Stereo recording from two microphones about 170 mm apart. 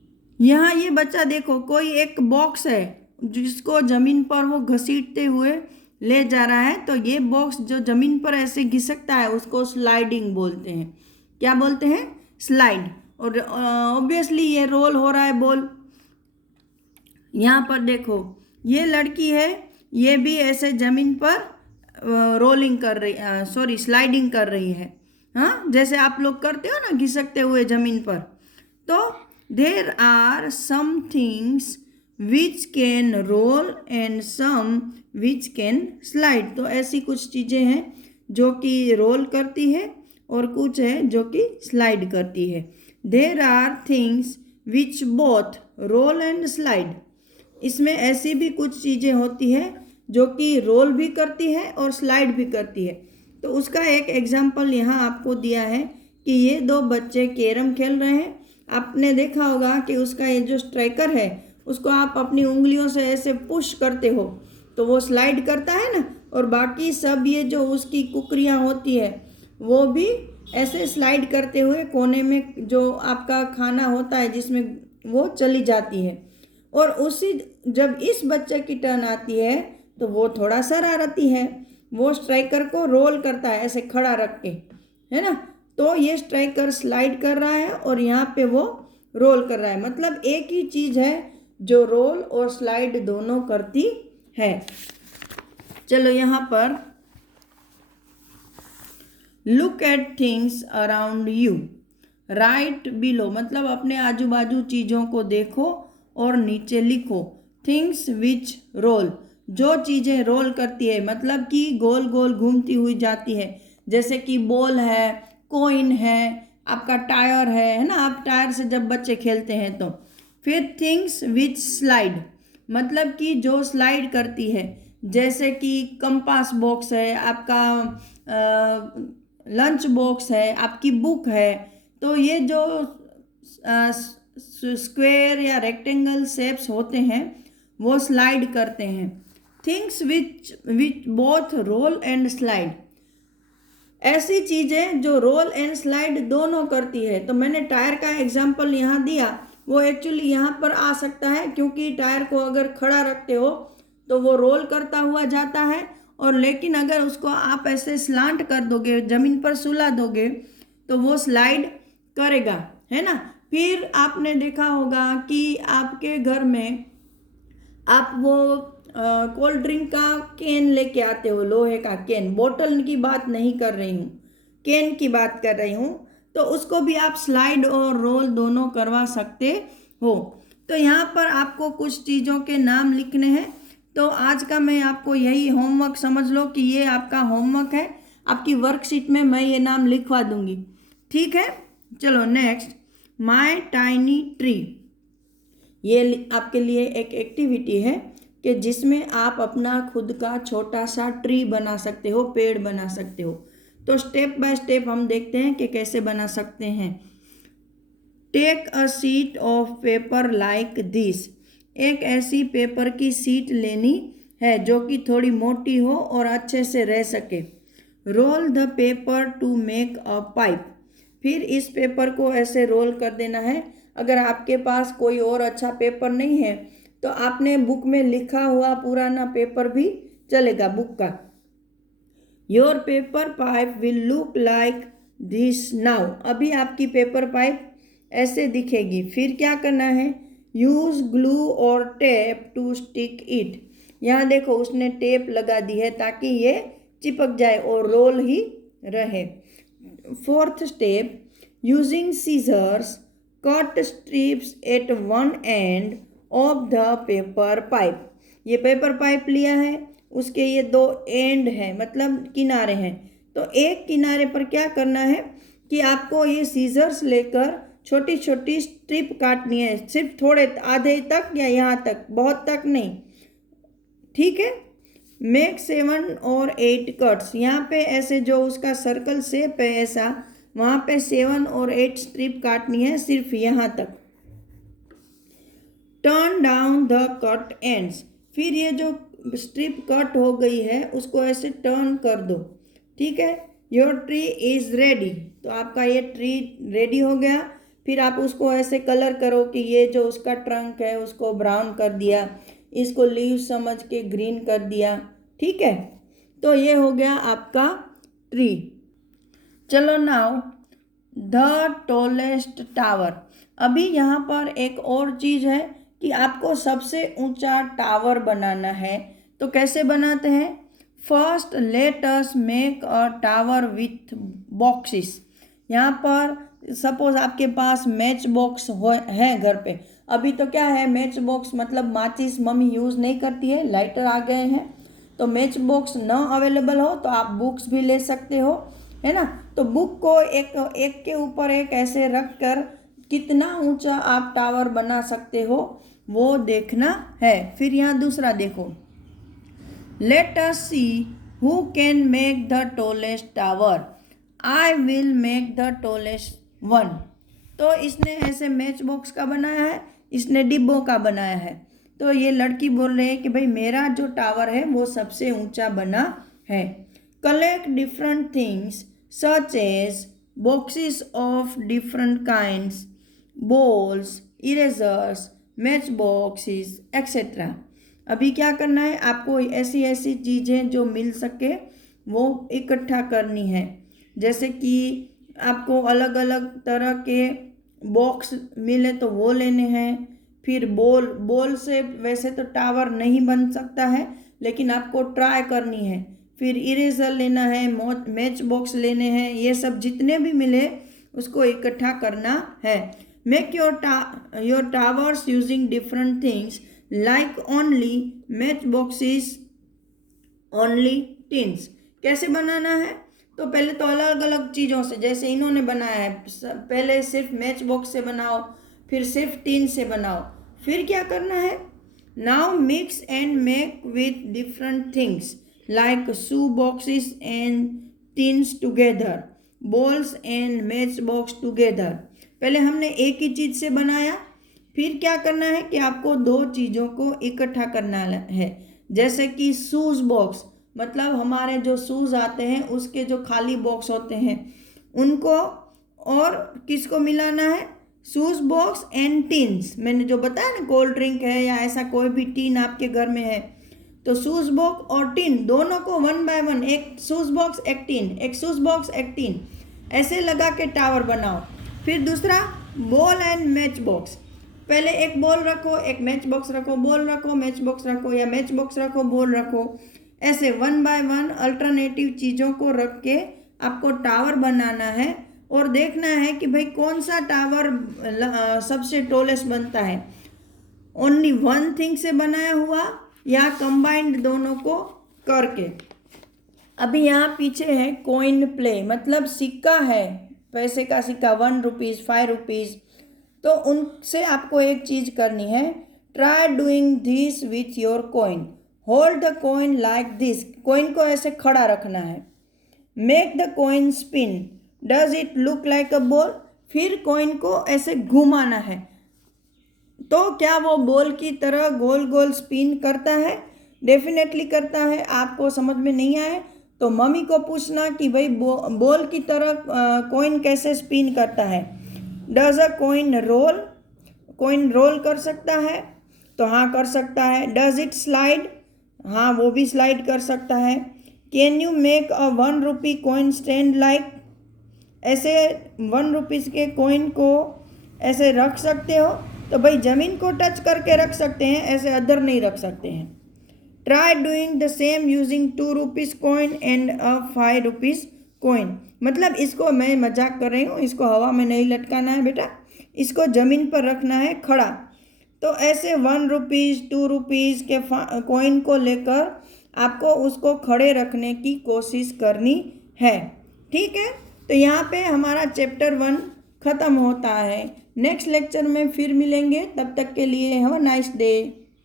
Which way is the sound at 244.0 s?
50° left (ahead or behind).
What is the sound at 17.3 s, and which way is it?
Speech, 60° left (ahead or behind).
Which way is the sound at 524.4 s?
45° left (ahead or behind).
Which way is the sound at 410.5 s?
50° left (ahead or behind).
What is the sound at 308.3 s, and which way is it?
Speech, 20° left (ahead or behind).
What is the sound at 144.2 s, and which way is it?
A woman's voice, 40° left (ahead or behind).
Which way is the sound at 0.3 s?
55° left (ahead or behind).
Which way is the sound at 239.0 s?
50° left (ahead or behind).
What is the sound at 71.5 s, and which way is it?
A woman's voice, 35° left (ahead or behind).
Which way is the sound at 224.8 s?
35° left (ahead or behind).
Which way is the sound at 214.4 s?
50° left (ahead or behind).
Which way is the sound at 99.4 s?
40° left (ahead or behind).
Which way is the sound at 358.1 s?
50° left (ahead or behind).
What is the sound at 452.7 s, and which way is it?
A woman's voice, 45° left (ahead or behind).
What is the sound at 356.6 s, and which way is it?
Speech, 90° left.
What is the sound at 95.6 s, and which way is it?
Speech, 50° left (ahead or behind).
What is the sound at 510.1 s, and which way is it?
A woman's voice, 40° left (ahead or behind).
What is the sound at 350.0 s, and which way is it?
A woman's voice, 50° left (ahead or behind).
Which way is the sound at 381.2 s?
45° left (ahead or behind).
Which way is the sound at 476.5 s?
50° left (ahead or behind).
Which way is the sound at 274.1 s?
40° left (ahead or behind).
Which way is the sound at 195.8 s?
35° left (ahead or behind).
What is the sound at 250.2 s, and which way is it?
Speech, 45° left (ahead or behind).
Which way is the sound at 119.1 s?
45° left (ahead or behind).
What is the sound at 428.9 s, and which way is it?
Speech, 45° left (ahead or behind).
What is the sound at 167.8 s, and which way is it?
Speech, 40° left (ahead or behind).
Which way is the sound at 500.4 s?
30° left (ahead or behind).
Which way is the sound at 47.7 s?
45° left (ahead or behind).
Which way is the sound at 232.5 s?
40° left (ahead or behind).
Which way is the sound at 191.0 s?
50° left (ahead or behind).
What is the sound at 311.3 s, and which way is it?
Speech, 50° left (ahead or behind).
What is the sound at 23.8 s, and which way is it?
A woman's voice, 55° left (ahead or behind).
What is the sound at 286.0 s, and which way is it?
Speech, 45° left (ahead or behind).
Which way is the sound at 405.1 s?
45° left (ahead or behind).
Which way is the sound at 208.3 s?
45° left (ahead or behind).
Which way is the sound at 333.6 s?
30° left (ahead or behind).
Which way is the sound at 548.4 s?
50° left (ahead or behind).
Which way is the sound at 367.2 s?
45° left (ahead or behind).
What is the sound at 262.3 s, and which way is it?
A woman's voice, 40° left (ahead or behind).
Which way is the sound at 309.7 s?
50° left (ahead or behind).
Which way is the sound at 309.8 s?
50° left (ahead or behind).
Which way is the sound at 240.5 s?
40° left (ahead or behind).